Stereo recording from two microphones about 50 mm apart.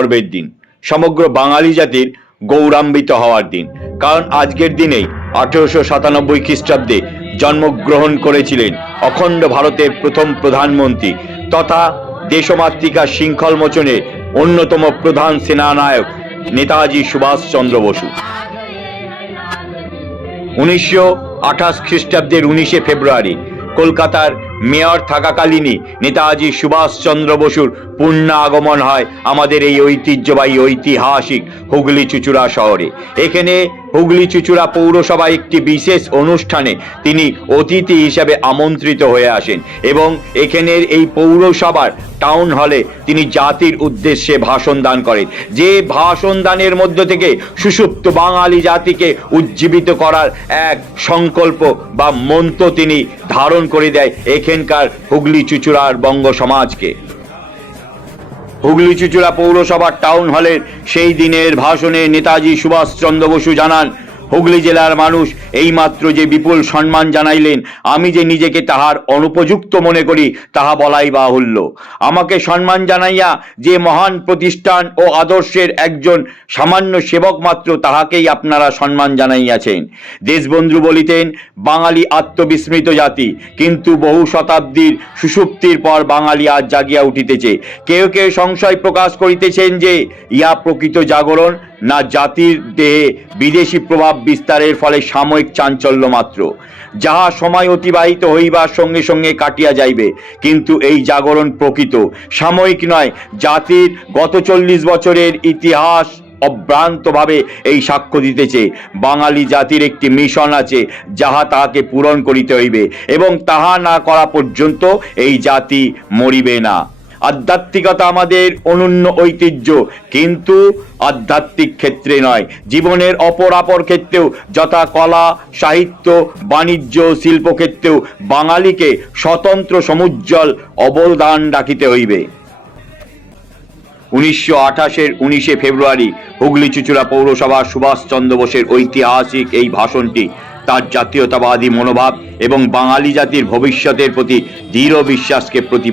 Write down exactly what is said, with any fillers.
পর্বের দিন, সমগ্র বাঙালি জাতির গৌরবান্বিত হওয়ার দিন। কারণ আজকের দিনেই আঠেরোশো সাতানব্বই খ্রিস্টাব্দে জন্মগ্রহণ করেছিলেন অখণ্ড ভারতের প্রথম প্রধানমন্ত্রী তথা দেশমাতৃকা শৃঙ্খল মোচনের অন্যতম প্রধান সেনানায়ক নেতাজি সুভাষচন্দ্র বসু। উনিশশো আঠাশ খ্রিস্টাব্দের উনিশে ফেব্রুয়ারি কলকাতার মেয়র থাকাকালীনই নেতাজি সুভাষচন্দ্র বসুর পূর্ণ আগমন হয় আমাদের এই ঐতিহ্যবাহী ঐতিহাসিক হুগলি চুঁচুড়া শহরে। এখানে হুগলি চুঁচুড়া পৌরসভা একটি বিশেষ অনুষ্ঠানে তিনি অতিথি হিসাবে আমন্ত্রিত হয়ে আসেন এবং এখানের এই পৌরসভার টাউন হলে তিনি জাতির উদ্দেশ্যে ভাষণ দান করেন। যে ভাষণ দানের মধ্য থেকে সুষুপ্ত বাঙালি জাতিকে উজ্জীবিত করার এক সংকল্প বা মন্ত্র তিনি ধারণ করে দেয় এখানকার হুগলি চুঁচুড়ার বঙ্গ সমাজকে। হুগলি চুঁচুড়া পৌরসভার টাউন হলের সেই দিনের ভাষণে নেতাজি সুভাষচন্দ্র বসু জানান, হুগলি জেলার মানুষ এইমাত্র যে বিপুল সম্মান জানাইলেন, আমি যে নিজেকে তাহার অনুপযুক্ত মনে করি তাহা বলাই বাহুল্য। আমাকে সম্মান জানাইয়া যে মহান প্রতিষ্ঠান ও আদর্শের একজন সামান্য সেবক মাত্র, তাহাকেই আপনারা সম্মান জানাইয়াছেন। দেশবন্ধু বলিতেন বাঙালি আত্মবিস্মৃত জাতি, কিন্তু বহু শতাব্দীর সুষুপ্তির পর বাঙালি আজ জাগিয়া উঠিতেছে। কেউ কেউ সংশয় প্রকাশ করিতেছেন যে ইহা প্রকৃত জাগরণ না জাতির দেহে বিদেশি প্রভাব বিস্তারের ফলে সাময়িক চাঞ্চল্য মাত্র, যাহা সময় অতিবাহিত হইবার সঙ্গে সঙ্গে কাটিয়া যাইবে। কিন্তু এই জাগরণ প্রকৃত, সাময়িক নয়। জাতির গত চল্লিশ বছরের ইতিহাস অভ্রান্তভাবে এই সাক্ষ্য দিতেছে। বাঙালি জাতির একটি মিশন আছে, যাহা তাহাকে পূরণ করিতে হইবে এবং তাহা না করা পর্যন্ত এই জাতি মরিবে না। আধ্যাত্মিকতা আমাদের অনন্য ঐতিহ্য, কিন্তু আধ্যাত্মিক ক্ষেত্রে নয়, জীবনের অপর অপর ক্ষেত্রেও যথা কলা, সাহিত্য, বাণিজ্য, শিল্পক্ষেত্রেও বাঙালিকে স্বতন্ত্র সমুজ্জ্বল অবদান রাখিতে হইবে। উনিশশো আঠাশের উনিশে ফেব্রুয়ারি হুগলি চুঁচুড়া পৌরসভা সুভাষচন্দ্র বোসের ঐতিহাসিক এই ভাষণটি তার জাতীয়তাবাদী মনোভাব এবং বাঙালি জাতির ভবিষ্যতের প্রতি দৃঢ় বিশ্বাসকে প্রতি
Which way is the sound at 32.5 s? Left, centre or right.
Right.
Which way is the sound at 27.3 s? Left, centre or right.
Centre.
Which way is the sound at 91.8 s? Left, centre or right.
Centre.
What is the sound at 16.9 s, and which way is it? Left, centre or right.
A man's voice, centre.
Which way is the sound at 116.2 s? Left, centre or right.
Left.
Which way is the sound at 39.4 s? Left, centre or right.
Right.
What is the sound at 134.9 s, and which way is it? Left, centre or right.
A man's voice, centre.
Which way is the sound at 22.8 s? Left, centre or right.
Right.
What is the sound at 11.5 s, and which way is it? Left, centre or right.
A man's voice, right.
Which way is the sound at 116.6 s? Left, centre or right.
Centre.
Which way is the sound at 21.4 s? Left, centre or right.
Right.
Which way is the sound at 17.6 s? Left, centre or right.
Right.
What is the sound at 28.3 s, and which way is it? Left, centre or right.
A man's voice, right.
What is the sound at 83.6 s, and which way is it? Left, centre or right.
A man's voice, centre.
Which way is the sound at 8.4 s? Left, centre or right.
Right.